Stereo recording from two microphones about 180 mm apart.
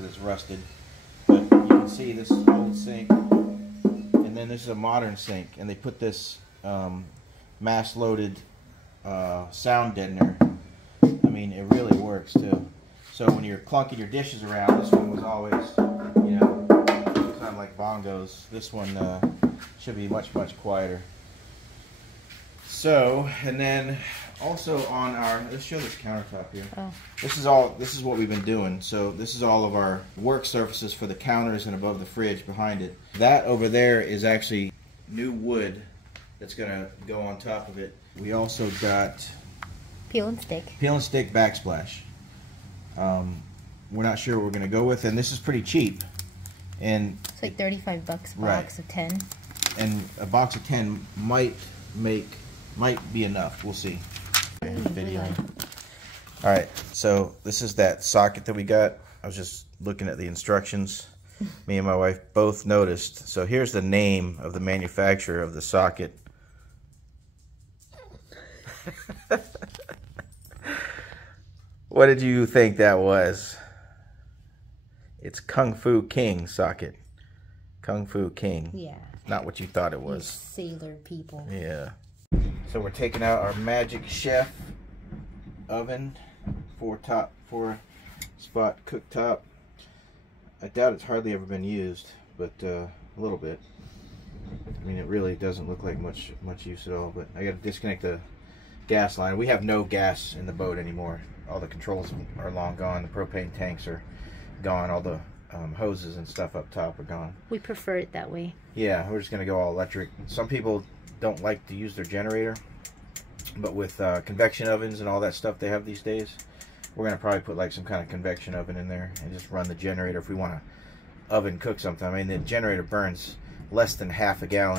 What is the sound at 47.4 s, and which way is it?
Speech, 20° left (ahead or behind).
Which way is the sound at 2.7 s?
45° right (ahead or behind).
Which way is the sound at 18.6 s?
40° right (ahead or behind).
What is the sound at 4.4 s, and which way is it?
Speech, 40° right (ahead or behind).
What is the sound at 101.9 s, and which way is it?
Speech, 30° left (ahead or behind).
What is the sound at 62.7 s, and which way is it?
Speech, 15° right (ahead or behind).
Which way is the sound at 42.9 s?
50° right (ahead or behind).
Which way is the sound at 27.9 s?
60° left (ahead or behind).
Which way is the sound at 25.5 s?
60° right (ahead or behind).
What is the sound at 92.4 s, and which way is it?
Speech, 45° left (ahead or behind).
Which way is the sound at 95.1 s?
60° left (ahead or behind).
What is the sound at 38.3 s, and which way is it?
Speech, 60° right (ahead or behind).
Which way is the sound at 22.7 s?
50° right (ahead or behind).